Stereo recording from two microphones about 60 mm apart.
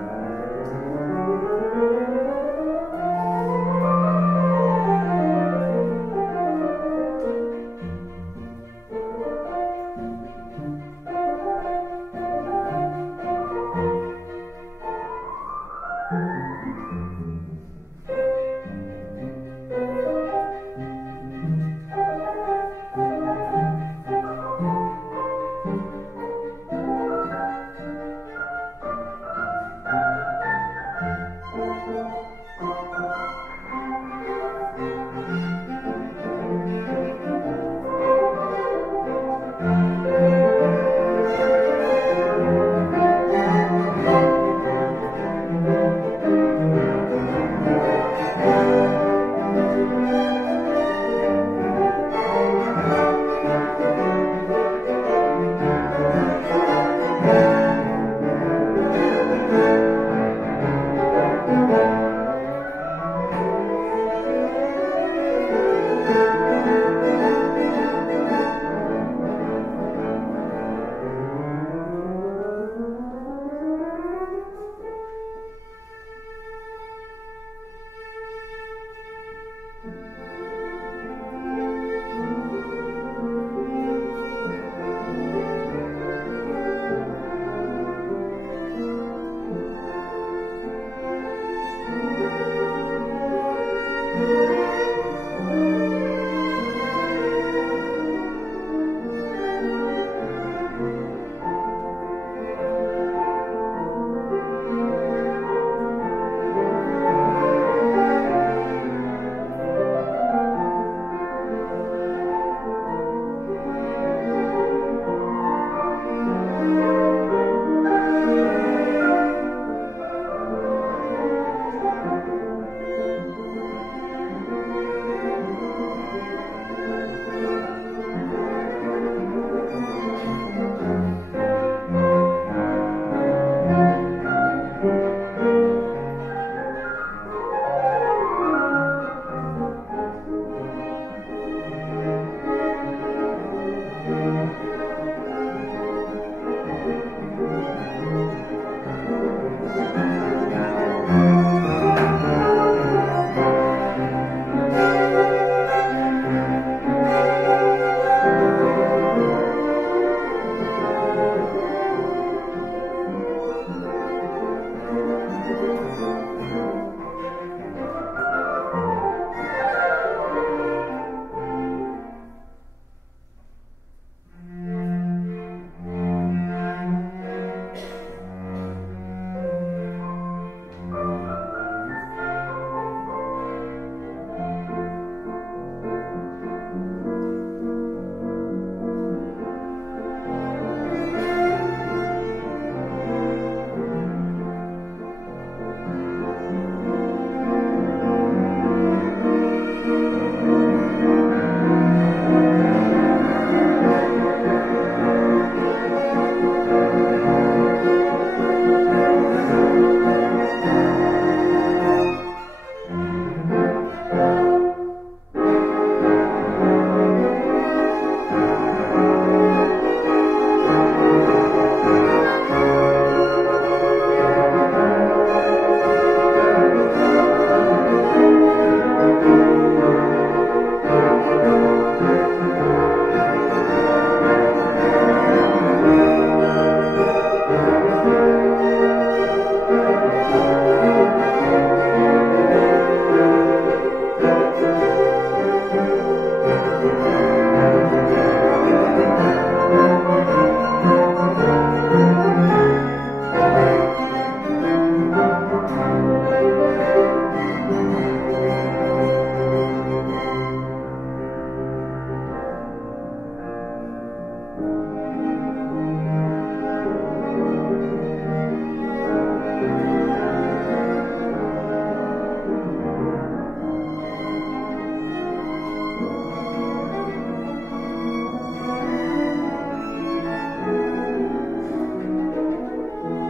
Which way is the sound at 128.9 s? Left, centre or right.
Left.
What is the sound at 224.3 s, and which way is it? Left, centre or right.
Brass instrument, right.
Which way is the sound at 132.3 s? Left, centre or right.
Right.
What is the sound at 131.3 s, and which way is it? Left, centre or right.
Music, right.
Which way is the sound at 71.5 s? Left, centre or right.
Right.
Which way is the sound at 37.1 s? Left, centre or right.
Right.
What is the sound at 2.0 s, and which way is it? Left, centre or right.
Music, right.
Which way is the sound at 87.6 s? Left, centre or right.
Left.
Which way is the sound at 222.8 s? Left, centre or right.
Left.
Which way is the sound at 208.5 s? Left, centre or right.
Right.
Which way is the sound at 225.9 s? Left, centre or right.
Centre.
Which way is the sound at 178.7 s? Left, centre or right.
Right.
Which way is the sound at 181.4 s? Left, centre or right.
Right.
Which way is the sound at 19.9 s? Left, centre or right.
Right.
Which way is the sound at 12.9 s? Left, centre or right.
Right.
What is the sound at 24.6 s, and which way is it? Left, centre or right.
Music, left.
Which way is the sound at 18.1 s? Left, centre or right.
Right.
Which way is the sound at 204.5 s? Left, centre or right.
Right.